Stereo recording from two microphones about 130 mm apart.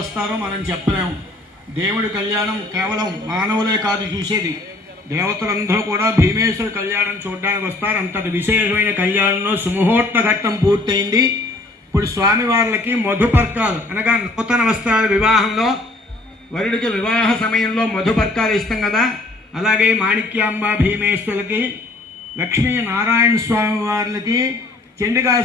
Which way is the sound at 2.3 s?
25° right (ahead or behind).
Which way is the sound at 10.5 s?
30° right (ahead or behind).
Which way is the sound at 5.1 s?
20° right (ahead or behind).